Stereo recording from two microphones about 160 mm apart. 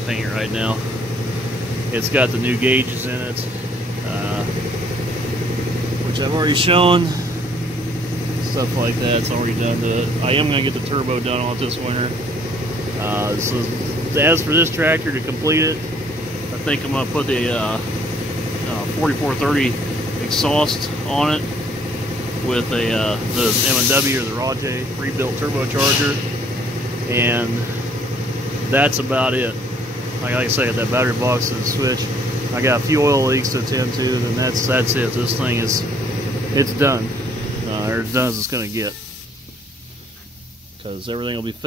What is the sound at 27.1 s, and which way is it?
Speech, 15° right (ahead or behind).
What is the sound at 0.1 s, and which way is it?
Speech, 5° right (ahead or behind).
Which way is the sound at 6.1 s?
25° right (ahead or behind).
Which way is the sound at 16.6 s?
5° left (ahead or behind).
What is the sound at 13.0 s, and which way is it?
Speech, 15° right (ahead or behind).